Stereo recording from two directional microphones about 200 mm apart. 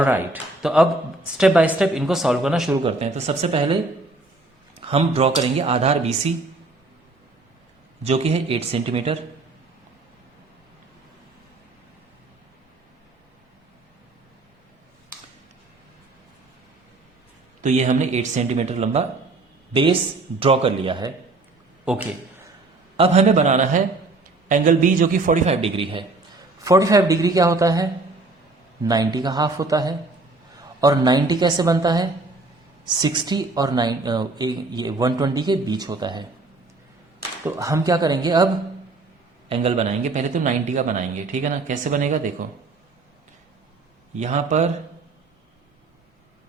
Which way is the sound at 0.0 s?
10° right (ahead or behind).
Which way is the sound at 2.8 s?
30° right (ahead or behind).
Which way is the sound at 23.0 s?
30° right (ahead or behind).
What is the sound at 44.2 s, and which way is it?
Speech, 35° right (ahead or behind).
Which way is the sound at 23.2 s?
35° right (ahead or behind).